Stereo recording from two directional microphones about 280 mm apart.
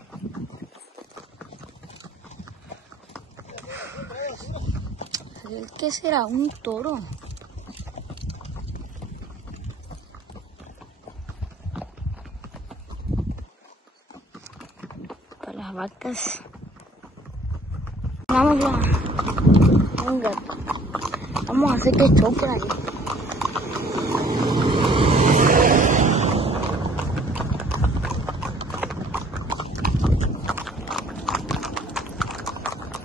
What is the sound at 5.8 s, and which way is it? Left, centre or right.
Speech, centre.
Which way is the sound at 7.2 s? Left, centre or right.
Centre.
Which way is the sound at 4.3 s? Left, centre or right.
Left.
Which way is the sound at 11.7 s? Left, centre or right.
Centre.